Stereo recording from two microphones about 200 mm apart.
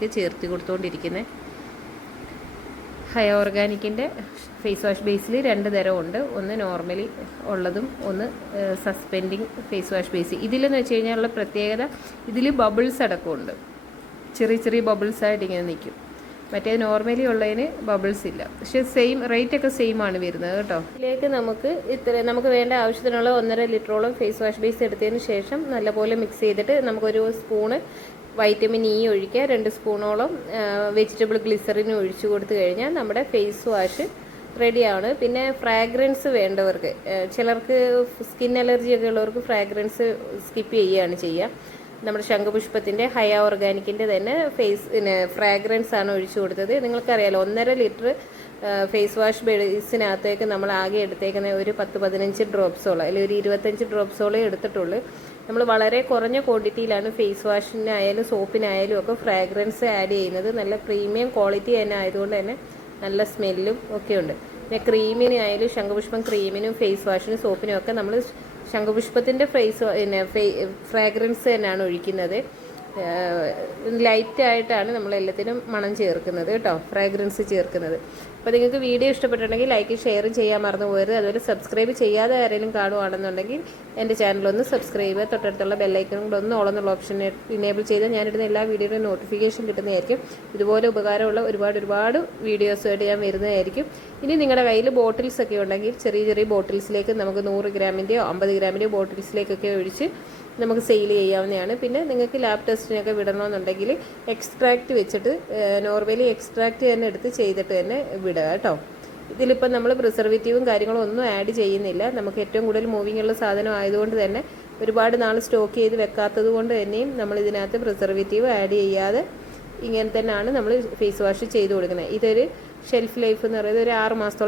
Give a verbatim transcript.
ചേർത്ത് കൊടുത്തുകൊണ്ടിരിക്കുന്നത്. High ഓർഗാനിക്കിൻ്റെ face wash ബേസിൽ രണ്ട് തരമുണ്ട്. ഒന്ന് നോർമലി ഉള്ളതും ഒന്ന് സസ്പെൻഡിങ് ഫേസ് വാഷ് ബേസ്. ഇതിലെന്ന് വെച്ച് കഴിഞ്ഞാലുള്ള പ്രത്യേകത, ഇതിൽ ബബിൾസ് അടക്കമുണ്ട്. ചെറിയ ചെറിയ ബബിൾസായിട്ട് ഇങ്ങനെ നിൽക്കും. മറ്റേ നോർമലി ഉള്ളതിന് ബബിൾസ് ഇല്ല. പക്ഷേ സെയിം റേറ്റൊക്കെ സെയിം ആണ് വരുന്നത് കേട്ടോ. ഇതിലേക്ക് നമുക്ക് ഇത്ര നമുക്ക് വേണ്ട ആവശ്യത്തിനുള്ള ഒന്നര ലിറ്ററോളം ഫേസ് വാഷ് ബേസ് എടുത്തതിന് ശേഷം നല്ലപോലെ മിക്സ് ചെയ്തിട്ട് നമുക്കൊരു സ്പൂണ് വൈറ്റമിൻ ഇ ഒഴിക്കുക. രണ്ട് സ്പൂണോളം വെജിറ്റബിൾ ഗ്ലിസറിന് ഒഴിച്ചു കൊടുത്തു കഴിഞ്ഞാൽ നമ്മുടെ ഫേസ് വാഷ് റെഡിയാണ്. പിന്നെ ഫ്രാഗ്രൻസ് വേണ്ടവർക്ക്, ചിലർക്ക് സ്കിൻ അലർജി ഒക്കെ ഉള്ളവർക്ക് ഫ്രാഗ്രൻസ് സ്കിപ്പ് ചെയ്യുകയാണ് ചെയ്യുക. നമ്മുടെ ശംഖുപുഷ്പത്തിൻ്റെ ഹൈ ഓർഗാനിക്കിൻ്റെ തന്നെ ഫേസ് പിന്നെ ഫ്രാഗ്രൻസ് ആണ് ഒഴിച്ചു കൊടുത്തത്. നിങ്ങൾക്കറിയാലോ, ഒന്നര ലിറ്റർ ഫേസ് വാഷ് ബേസിനകത്തേക്ക് നമ്മൾ ആകെ എടുത്തേക്കുന്ന ഒരു പത്ത് പതിനഞ്ച് ഡ്രോപ്സോളം അല്ലെങ്കിൽ ഒരു ഇരുപത്തഞ്ച് ഡ്രോപ്സോളം എടുത്തിട്ടുള്ളൂ. നമ്മൾ വളരെ കുറഞ്ഞ ക്വാണ്ടിറ്റിയിലാണ് ഫേസ് വാഷിനായാലും സോപ്പിനായാലും ഒക്കെ ഫ്രാഗ്രൻസ് ആഡ് ചെയ്യുന്നത്. നല്ല പ്രീമിയം ക്വാളിറ്റി തന്നെ ആയതുകൊണ്ട് തന്നെ നല്ല സ്മെല്ലും ഒക്കെ ഉണ്ട്. പിന്നെ ക്രീമിനായാലും ശംഖുപുഷ്പം ക്രീമിനും ഫേസ് വാഷിനും സോപ്പിനും ഒക്കെ നമ്മൾ ശംഖുപുഷ്പത്തിൻ്റെ ഫേസ് പിന്നെ ഫ്രാഗ്രൻസ് തന്നെയാണ് ഒഴിക്കുന്നത്. ലൈറ്റായിട്ടാണ് നമ്മൾ എല്ലാത്തിനും മണം ചേർക്കുന്നത് കേട്ടോ, ഫ്രാഗ്രൻസ് ചേർക്കുന്നത്. അപ്പോൾ നിങ്ങൾക്ക് വീഡിയോ ഇഷ്ടപ്പെട്ടിട്ടുണ്ടെങ്കിൽ ലൈക്ക് ഷെയറും ചെയ്യാൻ മറന്നു പോകരുത്. അതുപോലെ സബ്സ്ക്രൈബ് ചെയ്യാതെ ആരെങ്കിലും കാണുവാണെന്നുണ്ടെങ്കിൽ എൻ്റെ ചാനലൊന്ന് സബ്സ്ക്രൈബ്, തൊട്ടടുത്തുള്ള ബെല്ലൈക്കനും കൂടെ ഒന്ന് ഓളെന്നുള്ള ഓപ്ഷൻ ഇനേബിൾ ചെയ്താൽ ഞാനിടുന്ന എല്ലാ വീഡിയോയുടെയും നോട്ടിഫിക്കേഷൻ കിട്ടുന്നതായിരിക്കും. ഇതുപോലെ ഉപകാരമുള്ള ഒരുപാട് ഒരുപാട് വീഡിയോസുമായിട്ട് ഞാൻ വരുന്നതായിരിക്കും. ഇനി നിങ്ങളുടെ കയ്യിൽ ബോട്ടിൽസ് ഒക്കെ ഉണ്ടെങ്കിൽ ചെറിയ ചെറിയ ബോട്ടിൽസിലേക്ക് നമുക്ക് നൂറ് ഗ്രാമിൻ്റെയോ അമ്പത് ഗ്രാമിൻ്റെയോ ബോട്ടിൽസിലേക്കൊക്കെ ഒഴിച്ച് നമുക്ക് സെയിൽ ചെയ്യാവുന്നതാണ്. പിന്നെ നിങ്ങൾക്ക് ലാബ് ടെസ്റ്റിനൊക്കെ വിടണമെന്നുണ്ടെങ്കിൽ എക്സ്ട്രാക്റ്റ് വെച്ചിട്ട് നോർമലി എക്സ്ട്രാക്റ്റ് തന്നെ എടുത്ത് ചെയ്തിട്ട് തന്നെ വിടുക കേട്ടോ. ഇതിലിപ്പോൾ നമ്മൾ പ്രിസർവേറ്റീവും കാര്യങ്ങളും ഒന്നും ആഡ് ചെയ്യുന്നില്ല. നമുക്ക് ഏറ്റവും കൂടുതൽ മൂവിങ് ഉള്ള സാധനം ആയതുകൊണ്ട് തന്നെ ഒരുപാട് നാൾ സ്റ്റോക്ക് ചെയ്ത് വെക്കാത്തത് കൊണ്ട് തന്നെയും നമ്മൾ ഇതിനകത്ത് പ്രിസർവേറ്റീവ് ആഡ് ചെയ്യാതെ ഇങ്ങനെ തന്നെയാണ് നമ്മൾ ഫേസ് വാഷ് ചെയ്ത് കൊടുക്കുന്നത്. ഇതൊരു ഷെൽഫ് ലൈഫ് എന്ന് പറയുന്നത് ഒരു ആറ് മാസത്തോളം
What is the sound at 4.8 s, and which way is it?
Speech, 10° right (ahead or behind).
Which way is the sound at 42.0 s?
10° right (ahead or behind).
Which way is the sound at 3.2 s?
5° right (ahead or behind).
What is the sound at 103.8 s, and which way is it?
A woman's voice, 15° right (ahead or behind).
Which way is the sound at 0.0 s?
5° right (ahead or behind).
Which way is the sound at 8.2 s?
5° right (ahead or behind).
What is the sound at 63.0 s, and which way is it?
A woman's voice, 15° right (ahead or behind).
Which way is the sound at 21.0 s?
10° right (ahead or behind).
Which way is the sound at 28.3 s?
10° right (ahead or behind).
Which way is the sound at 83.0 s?
10° right (ahead or behind).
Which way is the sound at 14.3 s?
Centre (ahead or behind).